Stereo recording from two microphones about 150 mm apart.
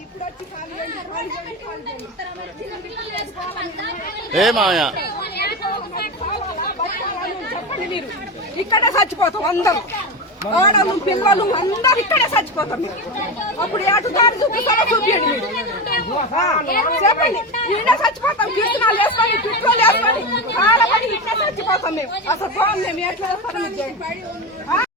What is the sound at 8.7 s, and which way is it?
Speech, 25° left (ahead or behind).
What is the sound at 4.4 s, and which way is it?
Speech, centre (ahead or behind).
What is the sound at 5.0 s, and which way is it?
Chatter, 90° left.